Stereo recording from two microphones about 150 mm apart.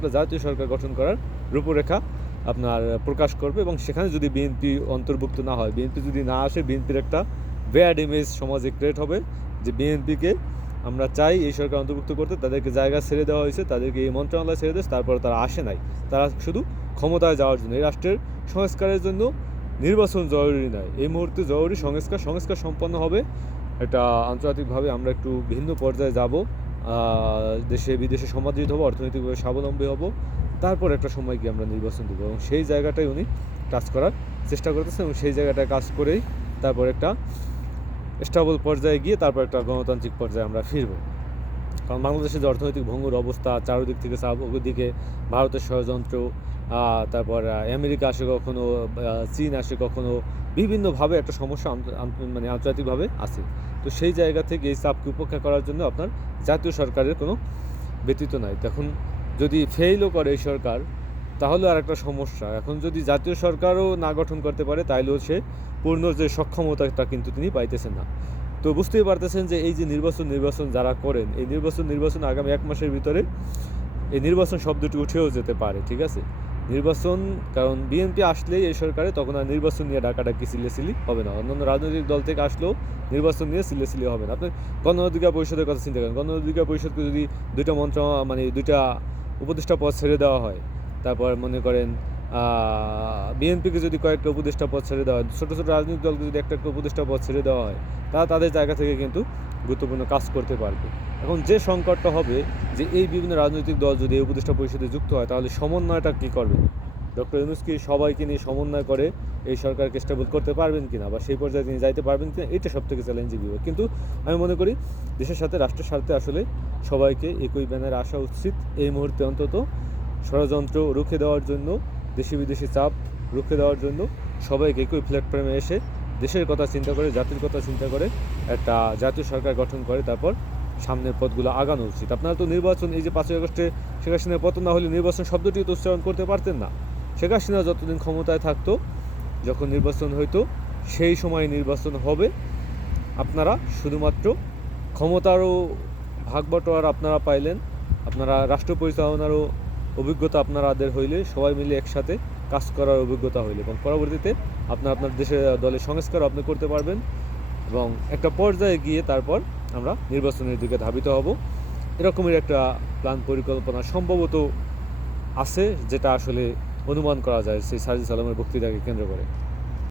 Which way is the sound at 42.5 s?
15° right (ahead or behind).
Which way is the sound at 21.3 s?
15° right (ahead or behind).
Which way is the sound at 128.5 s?
15° right (ahead or behind).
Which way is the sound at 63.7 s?
15° right (ahead or behind).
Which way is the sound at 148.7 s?
15° right (ahead or behind).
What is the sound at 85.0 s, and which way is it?
Speech, 20° right (ahead or behind).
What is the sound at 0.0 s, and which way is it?
Speech, 15° right (ahead or behind).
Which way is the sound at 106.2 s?
15° right (ahead or behind).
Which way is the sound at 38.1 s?
15° right (ahead or behind).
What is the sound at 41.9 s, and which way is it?
Speech, 15° right (ahead or behind).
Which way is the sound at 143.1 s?
20° right (ahead or behind).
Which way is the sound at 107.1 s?
15° right (ahead or behind).